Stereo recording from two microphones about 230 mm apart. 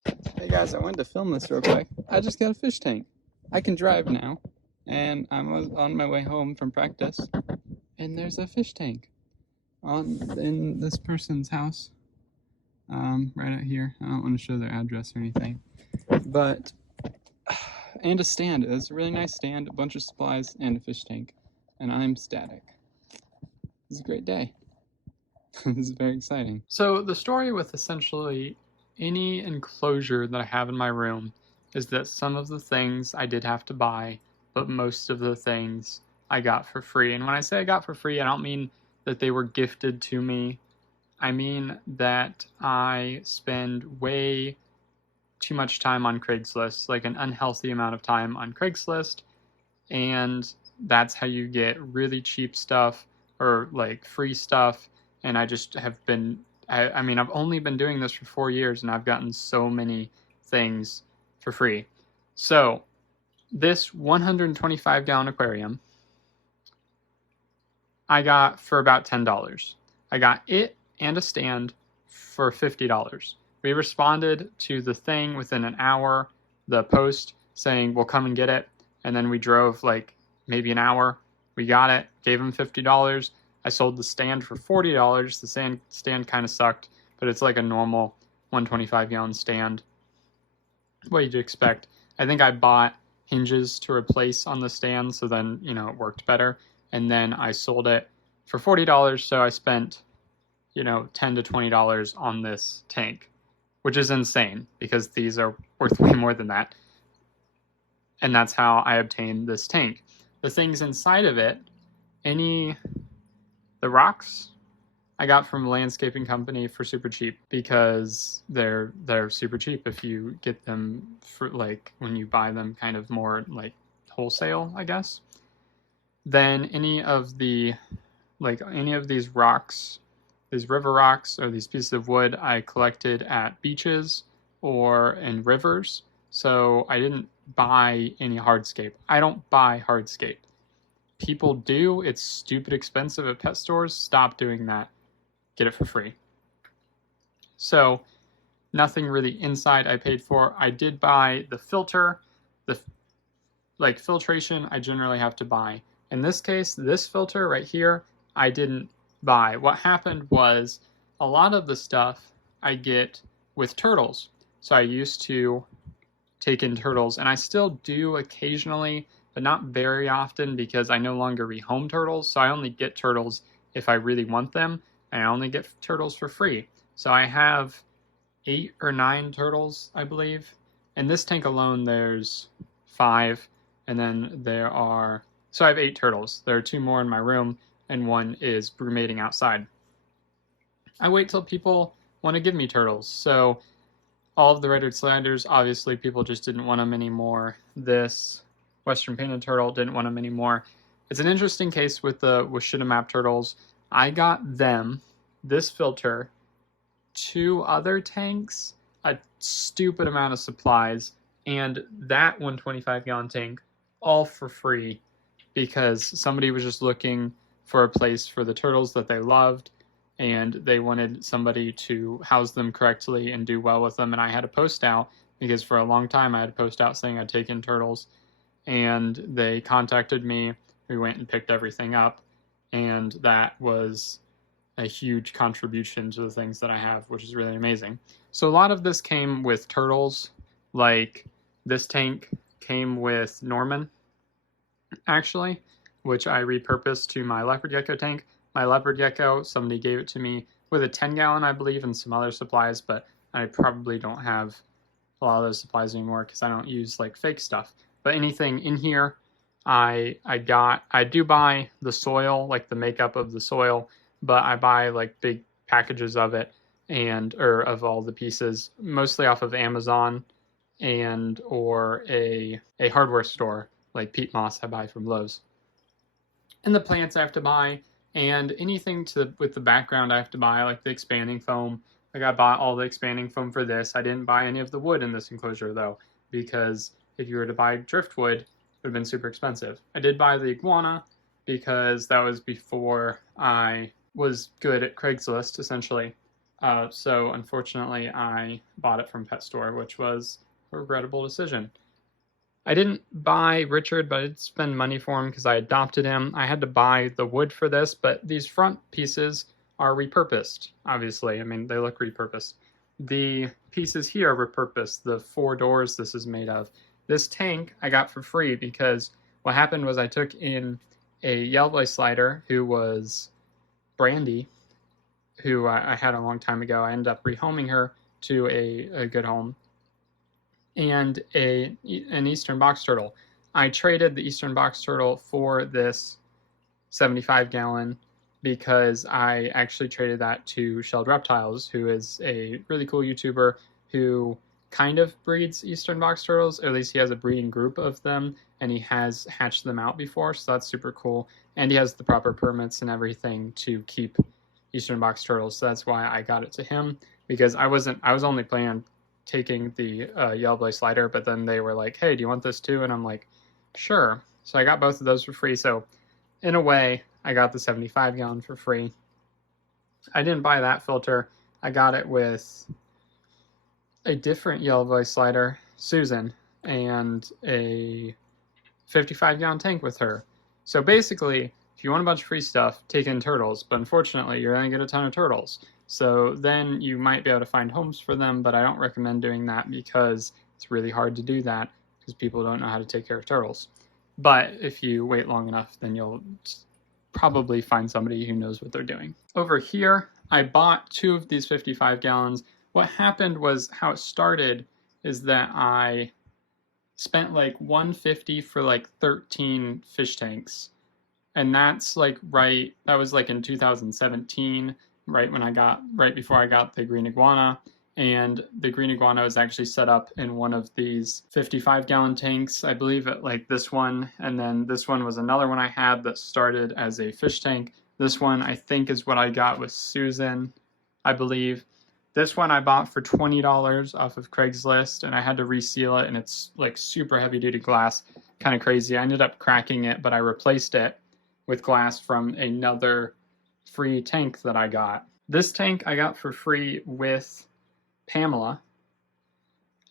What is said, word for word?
Hey guys, I wanted to film this real quick. I just got a fish tank. I can drive now, and I'm on my way home from practice, and there's a fish tank on in this person's house, um, right out here. I don't want to show their address or anything, but and a stand. It's a really nice stand, a bunch of supplies, and a fish tank, and I'm static. It's a great day. This is very exciting. So the story with essentially any enclosure that I have in my room is that some of the things I did have to buy, but most of the things I got for free. And when I say I got for free, I don't mean that they were gifted to me. I mean that I spend way too much time on Craigslist, like an unhealthy amount of time on Craigslist, and that's how you get really cheap stuff or like free stuff. And I just have been I, I mean, I've only been doing this for four years and I've gotten so many things for free. So this one hundred twenty-five gallon aquarium, I got for about ten dollars. I got it and a stand for fifty dollars. We responded to the thing within an hour, the post saying, we'll come and get it. And then we drove like maybe an hour. We got it, gave them fifty dollars. I sold the stand for forty dollars. The stand, stand kind of sucked, but it's like a normal one hundred twenty-five gallon stand. What you'd expect. I think I bought hinges to replace on the stand, so then, you know, it worked better. And then I sold it for forty dollars, so I spent, you know, ten to twenty dollars on this tank, which is insane because these are worth way more than that. And that's how I obtained this tank. The things inside of it, any... The rocks I got from a landscaping company for super cheap because they're they're super cheap if you get them for like when you buy them kind of more like wholesale, I guess. Then any of the like any of these rocks, these river rocks or these pieces of wood I collected at beaches or in rivers. So I didn't buy any hardscape. I don't buy hardscape. People do. It's stupid expensive at pet stores. Stop doing that. Get it for free. So nothing really inside I paid for. I did buy the filter. The like filtration I generally have to buy. In this case, this filter right here, I didn't buy. What happened was a lot of the stuff I get with turtles. So I used to take in turtles, and I still do occasionally, but not very often because I no longer rehome turtles. So I only get turtles if I really want them, and I only get turtles for free. So I have eight or nine turtles, I believe. In this tank alone, there's five, and then there are, so I have eight turtles. There are two more in my room, and one is brumating outside. I wait till people want to give me turtles. So all of the red-eared sliders, obviously people just didn't want them anymore. This Western painted turtle didn't want them anymore. It's an interesting case with the Washita Map turtles. I got them, this filter, two other tanks, a stupid amount of supplies, and that one hundred twenty-five gallon tank all for free because somebody was just looking for a place for the turtles that they loved, and they wanted somebody to house them correctly and do well with them. And I had a post out because for a long time I had a post out saying I'd take in turtles. And they contacted me, we went and picked everything up, and that was a huge contribution to the things that I have, which is really amazing. So a lot of this came with turtles, like this tank came with Norman, actually, which I repurposed to my leopard gecko tank. My leopard gecko, somebody gave it to me with a ten gallon, I believe, and some other supplies, but I probably don't have a lot of those supplies anymore because I don't use like fake stuff. But anything in here, I I got, I do buy the soil, like the makeup of the soil, but I buy like big packages of it and, or of all the pieces, mostly off of Amazon and or a, a hardware store like peat moss I buy from Lowe's. And the plants I have to buy, and anything to with the background I have to buy, like the expanding foam. Like I bought all the expanding foam for this. I didn't buy any of the wood in this enclosure though, because if you were to buy driftwood, it would have been super expensive. I did buy the iguana because that was before I was good at Craigslist, essentially. Uh, so unfortunately, I bought it from Pet Store, which was a regrettable decision. I didn't buy Richard, but I did spend money for him because I adopted him. I had to buy the wood for this, but these front pieces are repurposed, obviously. I mean, they look repurposed. The pieces here are repurposed, the four doors this is made of. This tank I got for free because what happened was I took in a Yellowboy slider who was Brandy, who I, I had a long time ago. I ended up rehoming her to a, a good home. And a an Eastern box turtle. I traded the Eastern box turtle for this seventy-five gallon because I actually traded that to Shelled Reptiles, who is a really cool YouTuber who kind of breeds Eastern box turtles, or at least he has a breeding group of them, and he has hatched them out before, so that's super cool. And he has the proper permits and everything to keep Eastern box turtles, so that's why I got it to him, because I wasn't, I was only planning on taking the uh, Yellowboy slider, but then they were like, hey, do you want this too? And I'm like, sure. So I got both of those for free. So in a way, I got the seventy-five gallon for free. I didn't buy that filter. I got it with a different Yellowboy slider, Susan, and a fifty-five gallon tank with her. So basically, if you want a bunch of free stuff, take in turtles, but unfortunately, you're going to get a ton of turtles. So then you might be able to find homes for them, but I don't recommend doing that because it's really hard to do that because people don't know how to take care of turtles. But if you wait long enough, then you'll probably find somebody who knows what they're doing. Over here, I bought two of these fifty-five gallons. What happened was, how it started is that I spent like one hundred fifty dollars for like thirteen fish tanks. And that's like right, that was like in two thousand seventeen. Right when I got, right before I got the green iguana, and the green iguana was actually set up in one of these fifty-five gallon tanks, I believe it, like this one, and then this one was another one I had that started as a fish tank. This one I think is what I got with Susan, I believe. This one I bought for twenty dollars off of Craigslist, and I had to reseal it, and it's like super heavy duty glass, kind of crazy. I ended up cracking it, but I replaced it with glass from another free tank that I got. This tank I got for free with Pamela,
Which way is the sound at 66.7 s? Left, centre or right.
Centre.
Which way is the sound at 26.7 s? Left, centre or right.
Centre.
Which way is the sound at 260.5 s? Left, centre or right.
Centre.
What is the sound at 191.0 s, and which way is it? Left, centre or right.
Speech, left.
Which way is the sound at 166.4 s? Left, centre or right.
Centre.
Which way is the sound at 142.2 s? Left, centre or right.
Left.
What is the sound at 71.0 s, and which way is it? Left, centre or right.
Speech, centre.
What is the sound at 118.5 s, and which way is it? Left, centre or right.
Speech, centre.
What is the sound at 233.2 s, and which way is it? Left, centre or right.
Speech, left.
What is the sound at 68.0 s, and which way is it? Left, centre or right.
Speech, centre.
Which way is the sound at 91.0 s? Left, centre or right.
Centre.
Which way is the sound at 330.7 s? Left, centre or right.
Centre.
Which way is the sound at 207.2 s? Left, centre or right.
Left.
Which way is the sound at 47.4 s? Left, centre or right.
Centre.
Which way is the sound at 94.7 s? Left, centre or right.
Centre.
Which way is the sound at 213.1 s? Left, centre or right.
Centre.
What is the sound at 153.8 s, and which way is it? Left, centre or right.
Speech, centre.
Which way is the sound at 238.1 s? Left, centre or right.
Centre.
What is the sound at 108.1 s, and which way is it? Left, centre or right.
Speech, centre.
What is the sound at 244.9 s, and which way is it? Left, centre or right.
Speech, centre.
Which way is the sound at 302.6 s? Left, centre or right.
Centre.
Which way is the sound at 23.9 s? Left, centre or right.
Right.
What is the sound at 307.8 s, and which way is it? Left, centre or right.
Speech, centre.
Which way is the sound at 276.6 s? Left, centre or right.
Left.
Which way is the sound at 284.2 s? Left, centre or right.
Centre.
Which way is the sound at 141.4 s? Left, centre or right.
Centre.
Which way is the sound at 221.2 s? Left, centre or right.
Centre.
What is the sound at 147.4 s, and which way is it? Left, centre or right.
Speech, centre.